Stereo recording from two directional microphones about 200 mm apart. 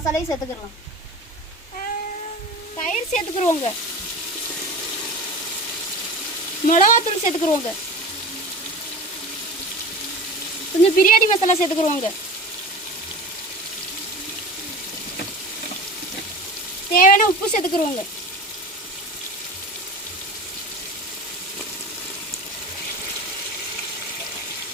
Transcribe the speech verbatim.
மசாலையும் சேர்த்துக்கலாம். தயிர் சேர்த்துக்குருவோங்க, மிளகாத்தூள் சேர்த்துக்குருவோங்க, கொஞ்சம் பிரியாணி மசாலா சேர்த்துக்குருவோங்க, தேவையான உப்பு சேர்த்துக்குருவோங்க.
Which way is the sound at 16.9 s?
45° left (ahead or behind).